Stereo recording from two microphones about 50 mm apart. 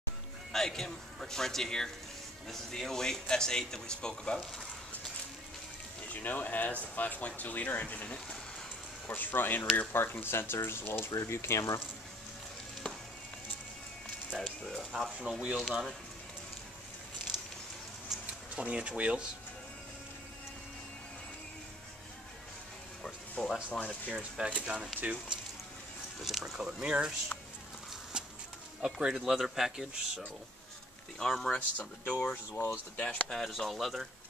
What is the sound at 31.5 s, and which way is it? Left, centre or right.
Speech, left.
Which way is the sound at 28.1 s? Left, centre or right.
Centre.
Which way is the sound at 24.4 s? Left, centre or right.
Right.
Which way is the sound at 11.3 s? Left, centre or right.
Left.